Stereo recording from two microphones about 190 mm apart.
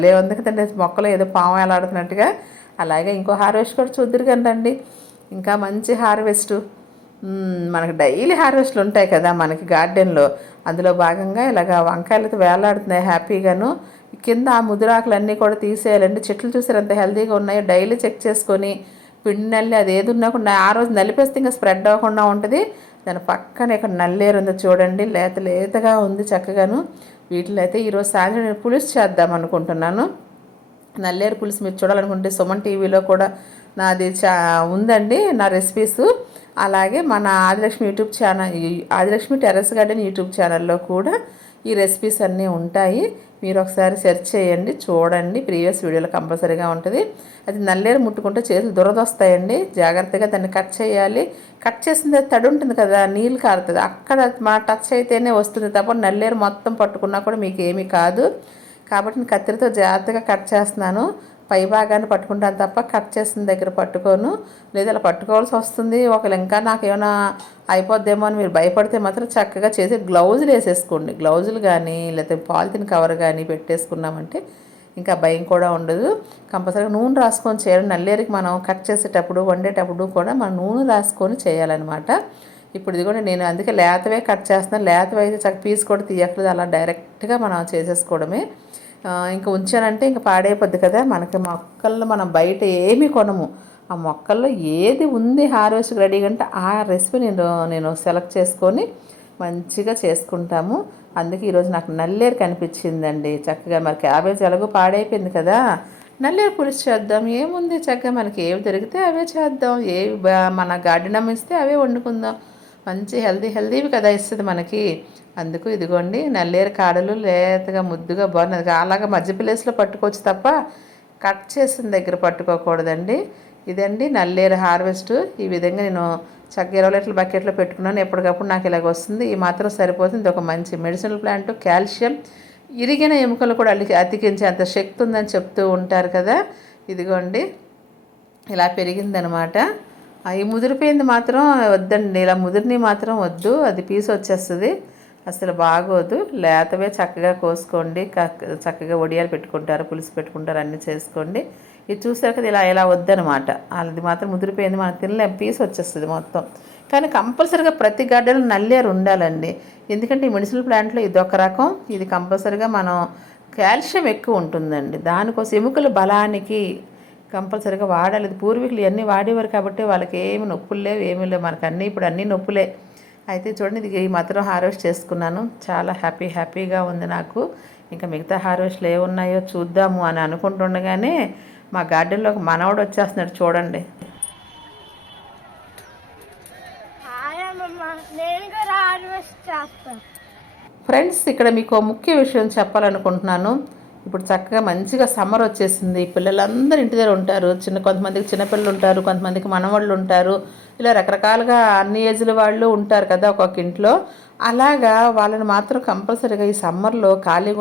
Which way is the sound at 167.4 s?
Centre (ahead or behind).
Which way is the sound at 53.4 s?
Centre (ahead or behind).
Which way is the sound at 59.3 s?
Centre (ahead or behind).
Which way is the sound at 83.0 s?
20° right (ahead or behind).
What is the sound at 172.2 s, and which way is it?
A woman's voice, 5° right (ahead or behind).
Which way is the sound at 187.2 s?
5° right (ahead or behind).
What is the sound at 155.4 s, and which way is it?
Speech, 5° left (ahead or behind).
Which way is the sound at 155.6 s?
15° right (ahead or behind).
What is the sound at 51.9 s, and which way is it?
Speech, centre (ahead or behind).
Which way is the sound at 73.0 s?
20° right (ahead or behind).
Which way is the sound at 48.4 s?
5° left (ahead or behind).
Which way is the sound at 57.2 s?
15° right (ahead or behind).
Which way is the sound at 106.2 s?
5° left (ahead or behind).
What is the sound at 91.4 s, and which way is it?
A woman's voice, 25° left (ahead or behind).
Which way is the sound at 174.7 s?
15° right (ahead or behind).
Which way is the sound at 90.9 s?
5° right (ahead or behind).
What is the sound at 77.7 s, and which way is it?
A woman's voice, 20° right (ahead or behind).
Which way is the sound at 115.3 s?
Centre (ahead or behind).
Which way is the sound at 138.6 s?
5° left (ahead or behind).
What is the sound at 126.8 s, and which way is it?
A woman's voice, centre (ahead or behind).